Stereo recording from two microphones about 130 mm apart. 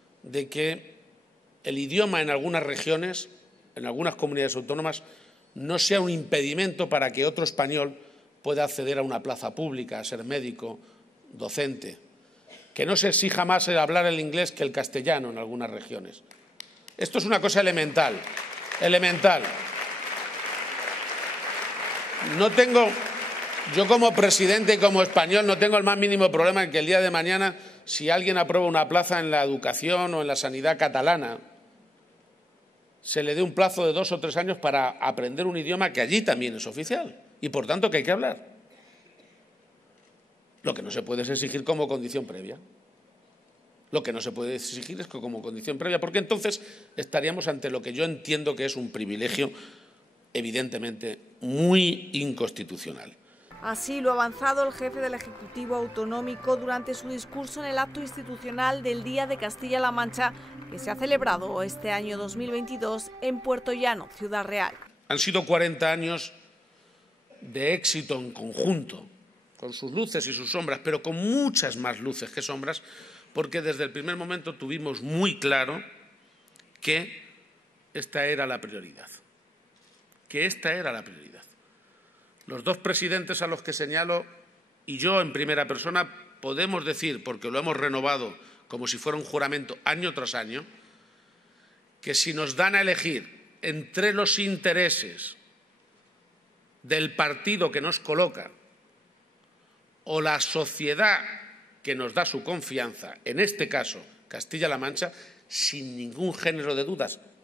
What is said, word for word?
de que el idioma en algunas regiones, en algunas comunidades autónomas, no sea un impedimento para que otro español pueda acceder a una plaza pública, a ser médico, docente. Que no se exija más el hablar el inglés que el castellano en algunas regiones. Esto es una cosa elemental, elemental. No tengo, yo como presidente y como español no tengo el más mínimo problema en que el día de mañana, si alguien aprueba una plaza en la educación o en la sanidad catalana, se le dé un plazo de dos o tres años para aprender un idioma que allí también es oficial y, por tanto, que hay que hablar. Lo que no se puede es exigir como condición previa. Lo que no se puede exigir es que como condición previa, porque entonces estaríamos ante lo que yo entiendo que es un privilegio evidentemente muy inconstitucional. Así lo ha avanzado el jefe del Ejecutivo Autonómico durante su discurso en el acto institucional del Día de Castilla-La Mancha, que se ha celebrado este año dos mil veintidós en Puerto Llano, Ciudad Real. Han sido cuarenta años de éxito en conjunto, con sus luces y sus sombras, pero con muchas más luces que sombras, porque desde el primer momento tuvimos muy claro que esta era la prioridad, que esta era la prioridad. Los dos presidentes a los que señalo y yo en primera persona podemos decir, porque lo hemos renovado como si fuera un juramento año tras año, que si nos dan a elegir entre los intereses del partido que nos coloca o la sociedad que nos da su confianza, en este caso Castilla-La Mancha, sin ningún género de dudas,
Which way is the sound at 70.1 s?
15° right (ahead or behind).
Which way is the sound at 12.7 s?
10° left (ahead or behind).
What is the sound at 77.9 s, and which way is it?
A man's voice, 15° right (ahead or behind).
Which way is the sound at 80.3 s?
15° right (ahead or behind).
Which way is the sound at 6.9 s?
20° left (ahead or behind).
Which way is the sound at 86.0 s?
10° right (ahead or behind).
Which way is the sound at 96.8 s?
10° right (ahead or behind).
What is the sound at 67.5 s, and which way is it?
A man's voice, 10° right (ahead or behind).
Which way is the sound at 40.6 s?
10° left (ahead or behind).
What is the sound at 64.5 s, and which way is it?
Speech, centre (ahead or behind).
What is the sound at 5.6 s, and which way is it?
A man's voice, centre (ahead or behind).